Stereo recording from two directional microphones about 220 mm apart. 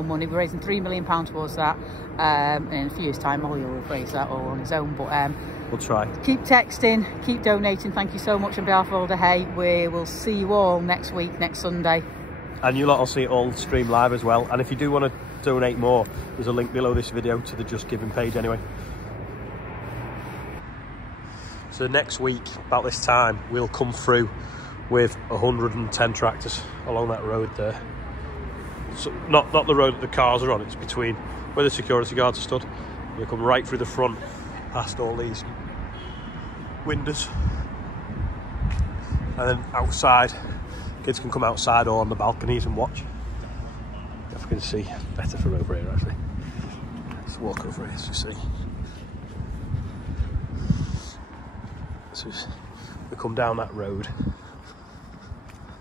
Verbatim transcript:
money. We're raising three million pounds towards that, um, and in a few years' time, Ollie will raise that all on his own. But um, we'll try. Keep texting, keep donating. Thank you so much on behalf of Alder Hey. We will see you all next week, next Sunday. And you lot will see it all stream live as well. And if you do want to donate more, there's a link below this video to the Just Giving page anyway. So next week, about this time, we'll come through with one hundred and ten tractors along that road there. So not, not the road that the cars are on, it's between where the security guards are stood. We'll come right through the front, past all these windows. And then outside, kids can come outside or on the balconies and watch. If we can see better from over here actually. Let's walk over here to see. So we come down that road.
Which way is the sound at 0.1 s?
20° right (ahead or behind).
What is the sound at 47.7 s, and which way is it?
Speech, 15° left (ahead or behind).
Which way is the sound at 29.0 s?
5° left (ahead or behind).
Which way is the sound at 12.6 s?
5° left (ahead or behind).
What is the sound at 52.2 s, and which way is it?
Speech, 20° left (ahead or behind).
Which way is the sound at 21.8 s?
15° left (ahead or behind).